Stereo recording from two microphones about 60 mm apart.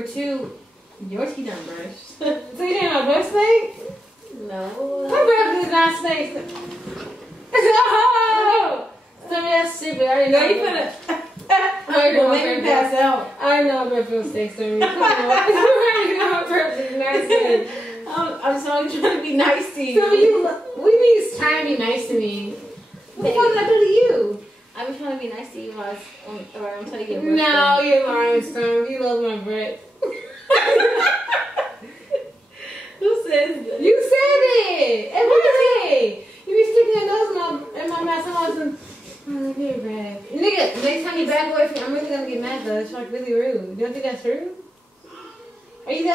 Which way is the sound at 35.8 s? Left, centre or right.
Centre.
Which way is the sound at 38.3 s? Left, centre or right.
Centre.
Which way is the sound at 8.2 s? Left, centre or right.
Centre.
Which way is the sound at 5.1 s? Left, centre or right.
Centre.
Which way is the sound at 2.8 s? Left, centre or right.
Centre.